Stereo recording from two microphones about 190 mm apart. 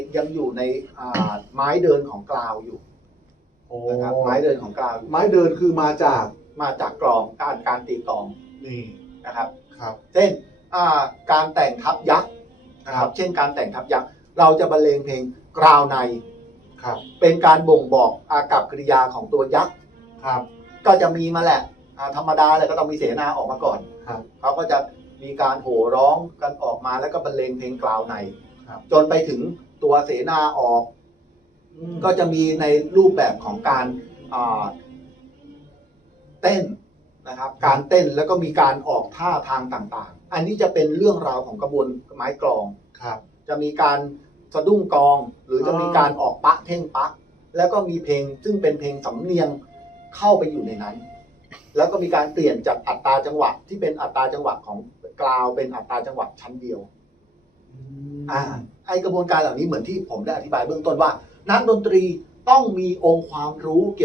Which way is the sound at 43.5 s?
15° right (ahead or behind).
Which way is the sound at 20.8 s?
15° right (ahead or behind).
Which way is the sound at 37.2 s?
15° right (ahead or behind).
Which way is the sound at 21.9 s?
15° right (ahead or behind).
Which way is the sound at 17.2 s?
15° right (ahead or behind).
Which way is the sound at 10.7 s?
15° right (ahead or behind).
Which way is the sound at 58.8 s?
15° right (ahead or behind).